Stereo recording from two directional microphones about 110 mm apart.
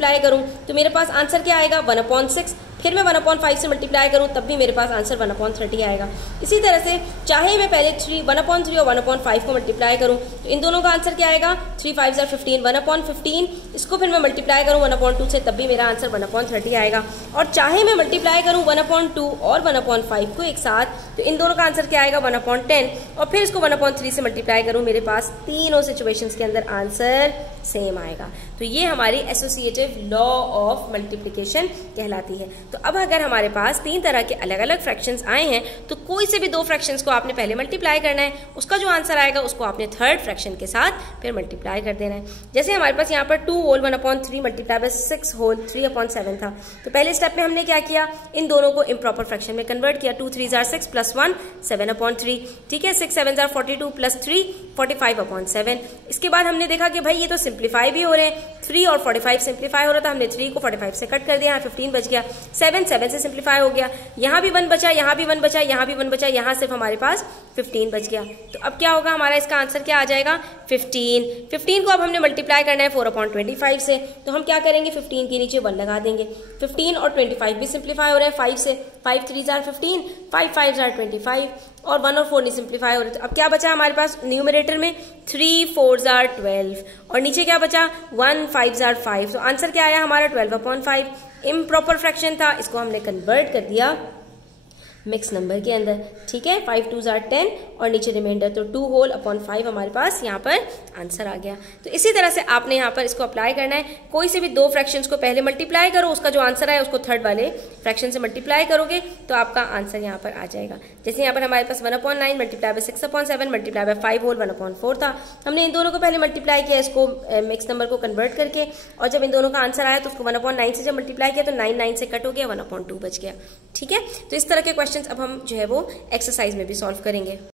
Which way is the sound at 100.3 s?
Centre (ahead or behind).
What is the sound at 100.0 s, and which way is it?
Speech, 20° left (ahead or behind).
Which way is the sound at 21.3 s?
30° left (ahead or behind).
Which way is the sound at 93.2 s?
40° left (ahead or behind).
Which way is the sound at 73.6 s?
40° left (ahead or behind).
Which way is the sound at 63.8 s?
15° left (ahead or behind).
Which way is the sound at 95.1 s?
40° left (ahead or behind).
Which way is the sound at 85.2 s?
15° left (ahead or behind).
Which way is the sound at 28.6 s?
10° left (ahead or behind).